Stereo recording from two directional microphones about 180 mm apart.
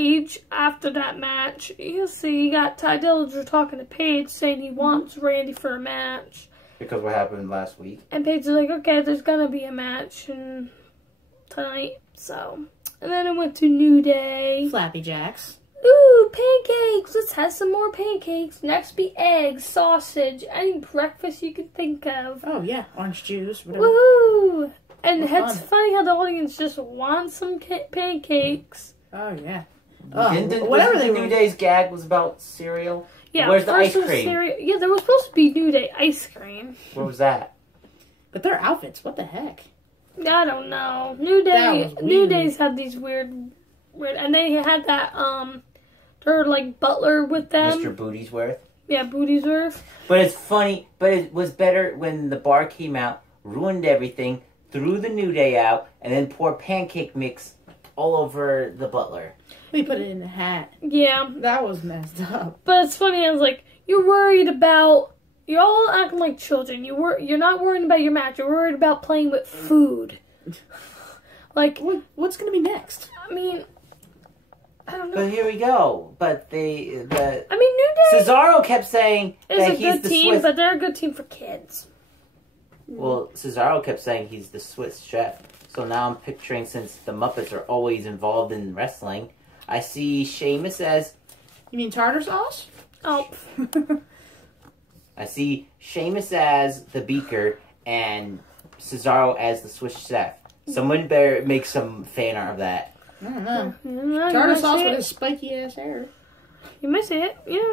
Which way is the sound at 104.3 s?
25° right (ahead or behind).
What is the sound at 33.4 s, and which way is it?
A woman's voice, centre (ahead or behind).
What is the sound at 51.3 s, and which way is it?
Speech, centre (ahead or behind).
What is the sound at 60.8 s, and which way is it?
A woman's voice, 15° left (ahead or behind).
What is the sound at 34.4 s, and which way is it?
A woman's voice, 15° left (ahead or behind).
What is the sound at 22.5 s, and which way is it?
Speech, 25° right (ahead or behind).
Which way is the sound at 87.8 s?
5° right (ahead or behind).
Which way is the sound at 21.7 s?
15° left (ahead or behind).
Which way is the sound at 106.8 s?
15° left (ahead or behind).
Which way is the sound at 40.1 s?
15° left (ahead or behind).